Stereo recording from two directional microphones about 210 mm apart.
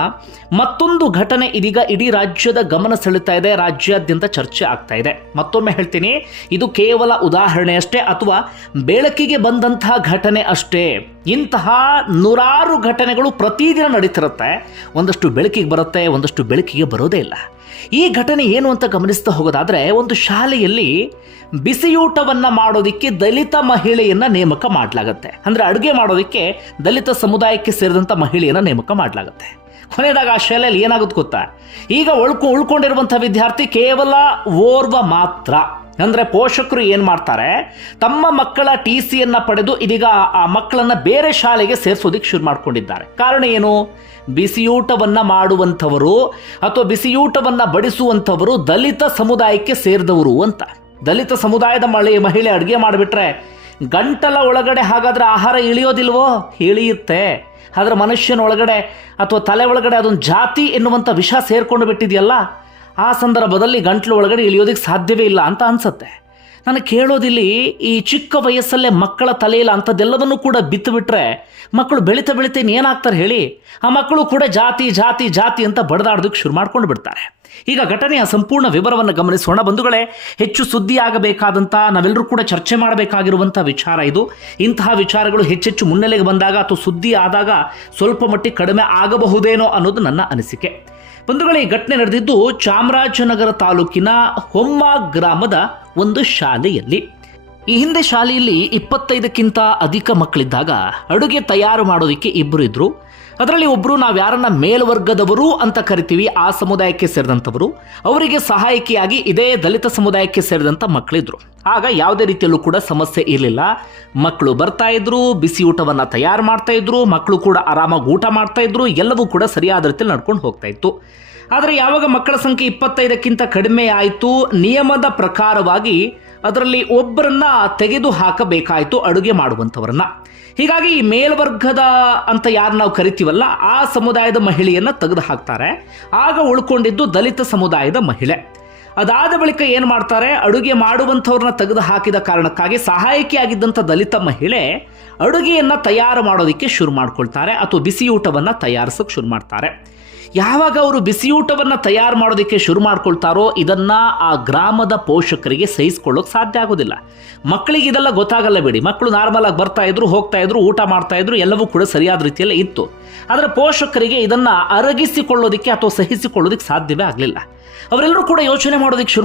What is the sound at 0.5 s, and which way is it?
A man's voice, 25° left (ahead or behind).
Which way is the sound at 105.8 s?
20° left (ahead or behind).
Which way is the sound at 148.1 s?
25° left (ahead or behind).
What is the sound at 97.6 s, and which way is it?
A woman's voice, 15° left (ahead or behind).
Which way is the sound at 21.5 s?
20° left (ahead or behind).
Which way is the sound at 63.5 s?
20° left (ahead or behind).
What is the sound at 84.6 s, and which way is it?
A man's voice, 35° left (ahead or behind).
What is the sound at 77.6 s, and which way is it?
Speech, 35° left (ahead or behind).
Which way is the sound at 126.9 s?
25° left (ahead or behind).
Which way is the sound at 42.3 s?
20° left (ahead or behind).